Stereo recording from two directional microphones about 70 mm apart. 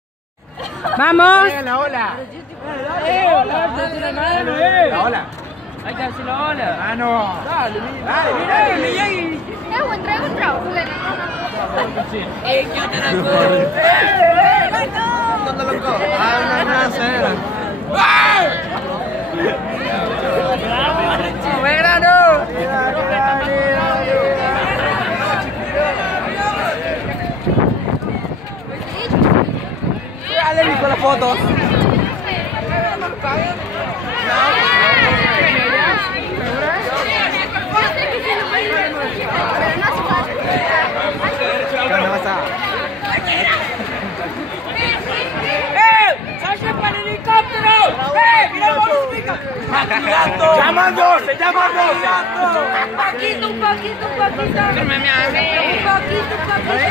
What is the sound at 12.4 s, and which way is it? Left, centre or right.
Speech, right.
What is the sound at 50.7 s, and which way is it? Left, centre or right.
Speech, right.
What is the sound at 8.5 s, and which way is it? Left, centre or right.
Speech, centre.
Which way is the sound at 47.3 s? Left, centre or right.
Right.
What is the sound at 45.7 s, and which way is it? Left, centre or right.
Run, right.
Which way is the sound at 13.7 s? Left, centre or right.
Right.